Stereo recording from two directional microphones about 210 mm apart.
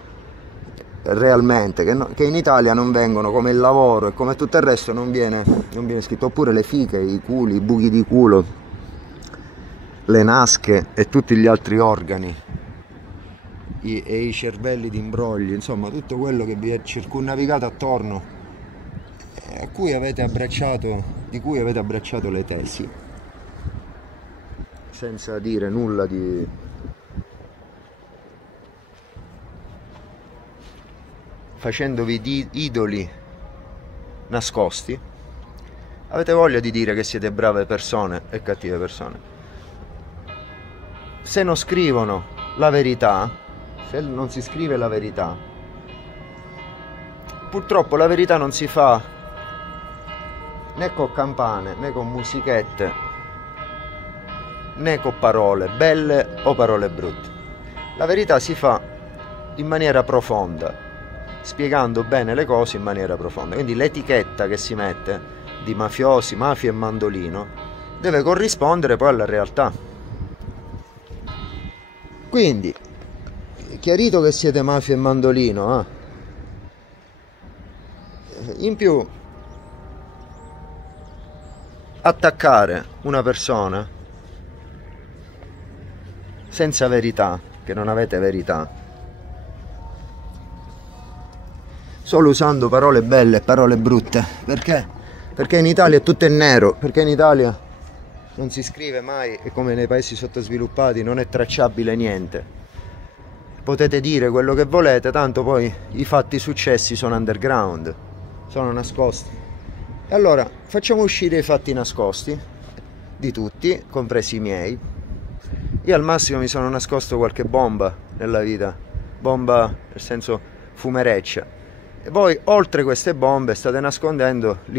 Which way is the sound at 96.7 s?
15° left (ahead or behind).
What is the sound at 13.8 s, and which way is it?
Speech, 35° right (ahead or behind).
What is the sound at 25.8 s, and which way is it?
Speech, 15° left (ahead or behind).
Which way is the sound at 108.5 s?
40° left (ahead or behind).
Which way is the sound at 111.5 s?
30° left (ahead or behind).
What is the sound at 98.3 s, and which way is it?
Speech, 45° left (ahead or behind).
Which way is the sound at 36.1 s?
Centre (ahead or behind).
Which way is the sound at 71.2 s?
20° right (ahead or behind).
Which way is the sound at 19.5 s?
40° right (ahead or behind).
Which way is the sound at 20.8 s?
45° right (ahead or behind).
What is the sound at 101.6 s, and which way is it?
Speech, 10° left (ahead or behind).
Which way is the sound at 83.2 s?
5° right (ahead or behind).